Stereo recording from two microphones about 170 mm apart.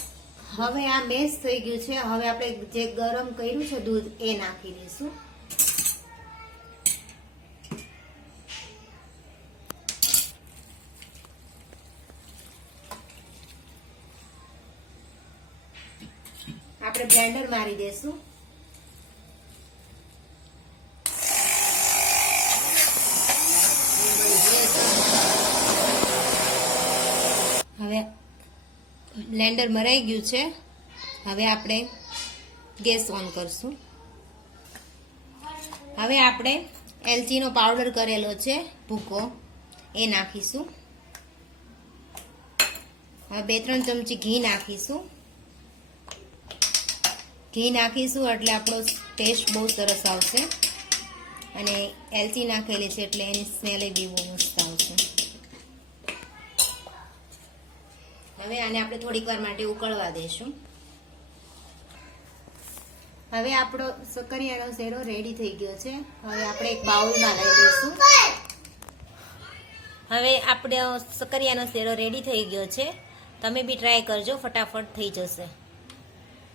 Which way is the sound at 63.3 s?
35° right (ahead or behind).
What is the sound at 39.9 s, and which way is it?
Speech, 50° right (ahead or behind).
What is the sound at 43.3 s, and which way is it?
Speech, 55° right (ahead or behind).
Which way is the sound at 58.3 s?
50° right (ahead or behind).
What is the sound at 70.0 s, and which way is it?
A woman's voice, 35° right (ahead or behind).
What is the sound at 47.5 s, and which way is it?
Speech, 50° right (ahead or behind).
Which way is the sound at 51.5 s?
60° right (ahead or behind).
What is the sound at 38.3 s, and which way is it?
Speech, 50° right (ahead or behind).